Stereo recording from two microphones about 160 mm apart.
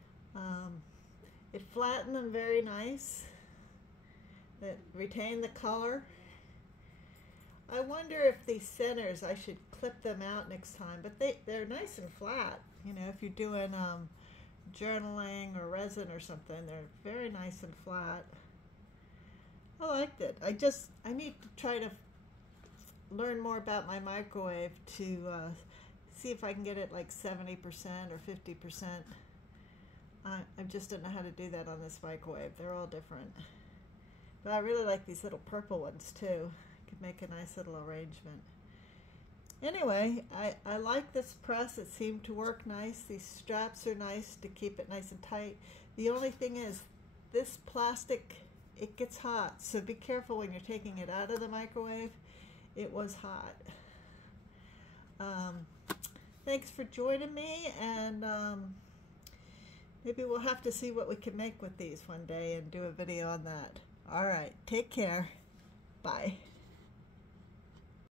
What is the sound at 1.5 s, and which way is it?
A woman's voice, 45° left (ahead or behind).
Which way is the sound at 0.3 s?
45° left (ahead or behind).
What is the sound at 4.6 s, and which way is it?
A woman's voice, 45° left (ahead or behind).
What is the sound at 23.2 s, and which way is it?
A woman's voice, 45° left (ahead or behind).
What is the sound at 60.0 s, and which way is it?
Speech, 40° left (ahead or behind).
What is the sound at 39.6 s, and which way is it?
A woman's voice, 40° left (ahead or behind).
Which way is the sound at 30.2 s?
40° left (ahead or behind).